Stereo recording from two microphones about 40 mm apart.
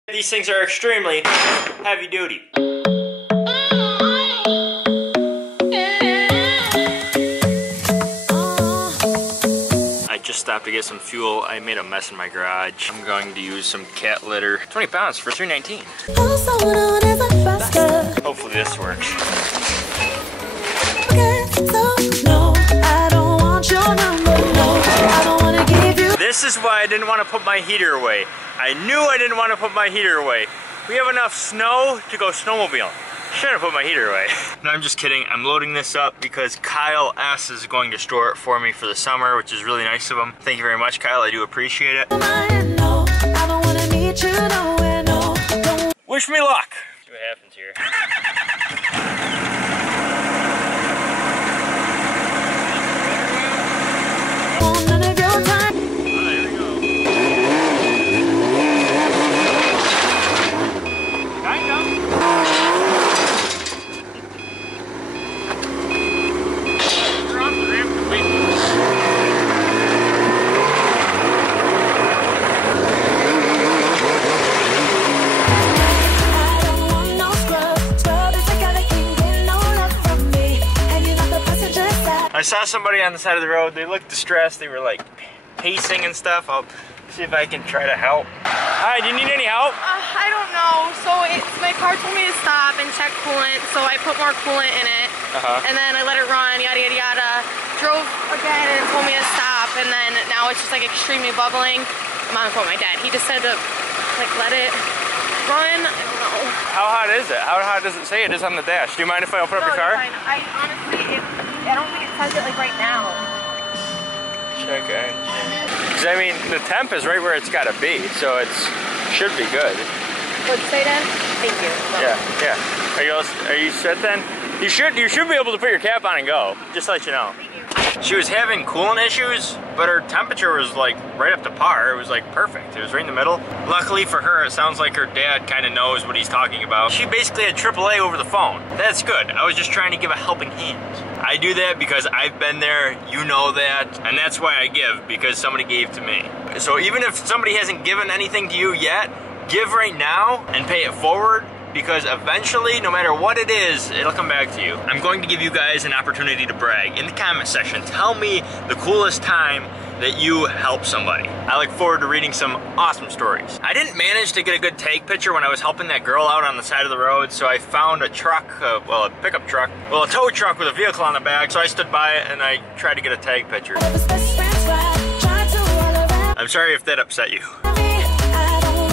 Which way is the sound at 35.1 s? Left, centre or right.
Centre.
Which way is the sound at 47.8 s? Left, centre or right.
Right.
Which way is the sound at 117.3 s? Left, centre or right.
Centre.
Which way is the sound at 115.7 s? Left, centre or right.
Right.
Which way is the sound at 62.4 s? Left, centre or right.
Centre.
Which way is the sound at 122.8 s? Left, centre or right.
Centre.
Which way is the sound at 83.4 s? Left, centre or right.
Centre.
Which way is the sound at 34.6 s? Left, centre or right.
Centre.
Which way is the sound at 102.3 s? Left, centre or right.
Right.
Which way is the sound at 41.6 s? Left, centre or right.
Centre.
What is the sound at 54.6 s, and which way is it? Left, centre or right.
Music, centre.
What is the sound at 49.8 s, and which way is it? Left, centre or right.
Light engine, centre.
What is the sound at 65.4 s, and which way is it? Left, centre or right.
Vehicle, right.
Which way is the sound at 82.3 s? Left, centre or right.
Centre.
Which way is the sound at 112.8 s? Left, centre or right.
Right.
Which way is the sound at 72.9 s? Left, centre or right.
Right.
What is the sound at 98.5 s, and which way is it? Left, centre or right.
Speech, right.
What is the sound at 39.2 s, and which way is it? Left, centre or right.
Speech, centre.